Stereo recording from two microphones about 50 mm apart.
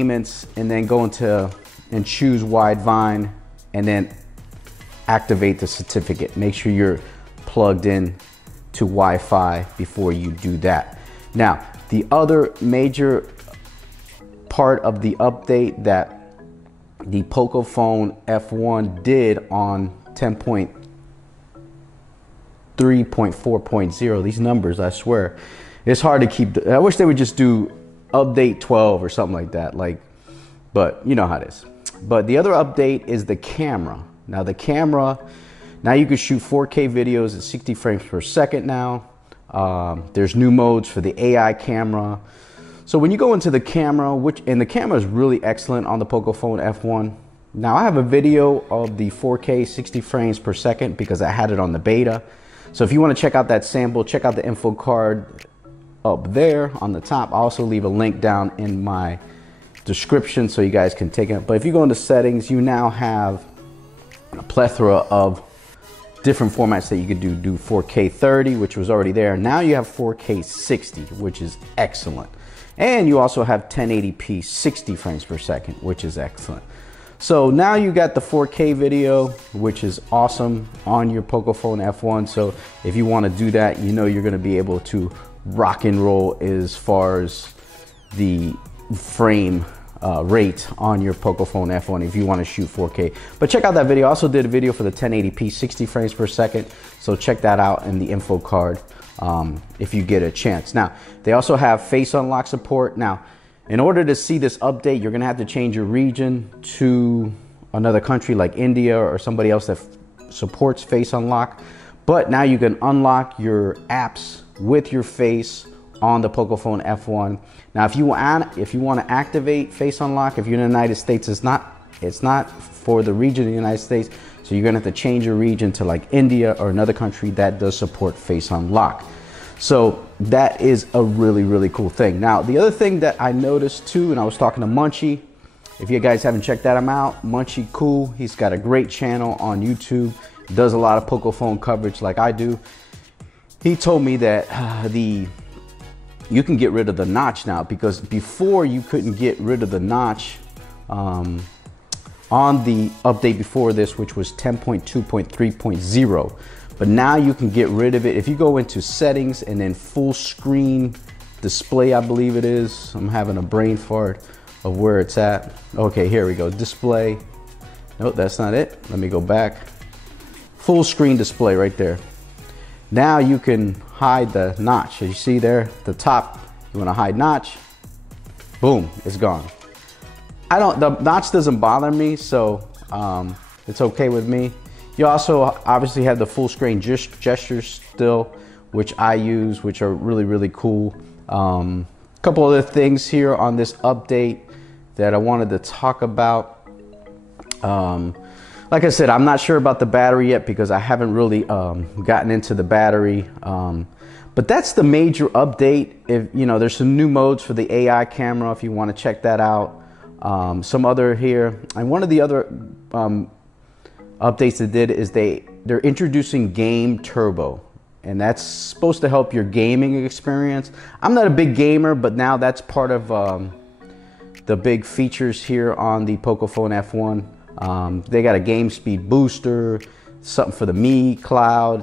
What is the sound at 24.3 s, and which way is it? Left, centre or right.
Speech, centre.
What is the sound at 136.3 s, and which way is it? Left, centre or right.
Speech, centre.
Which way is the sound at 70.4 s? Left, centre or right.
Centre.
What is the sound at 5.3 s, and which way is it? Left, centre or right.
Speech, centre.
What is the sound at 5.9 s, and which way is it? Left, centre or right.
Speech, centre.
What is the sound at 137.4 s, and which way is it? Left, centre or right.
Speech, centre.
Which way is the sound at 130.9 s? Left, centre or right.
Centre.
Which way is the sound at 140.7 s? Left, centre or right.
Centre.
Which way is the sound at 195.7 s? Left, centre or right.
Centre.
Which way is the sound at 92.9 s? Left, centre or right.
Centre.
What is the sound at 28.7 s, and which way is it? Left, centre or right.
Speech, centre.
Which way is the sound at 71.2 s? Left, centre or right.
Centre.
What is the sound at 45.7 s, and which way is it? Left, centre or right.
Speech, centre.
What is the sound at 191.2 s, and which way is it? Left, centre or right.
Speech, centre.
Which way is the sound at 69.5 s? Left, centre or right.
Centre.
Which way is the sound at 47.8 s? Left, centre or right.
Centre.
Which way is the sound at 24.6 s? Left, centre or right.
Right.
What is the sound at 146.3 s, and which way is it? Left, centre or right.
Speech, centre.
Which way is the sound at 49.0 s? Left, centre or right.
Centre.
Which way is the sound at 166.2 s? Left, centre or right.
Centre.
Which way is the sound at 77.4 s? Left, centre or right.
Centre.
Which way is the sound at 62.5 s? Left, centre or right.
Centre.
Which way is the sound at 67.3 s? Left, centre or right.
Left.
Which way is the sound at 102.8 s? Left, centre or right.
Centre.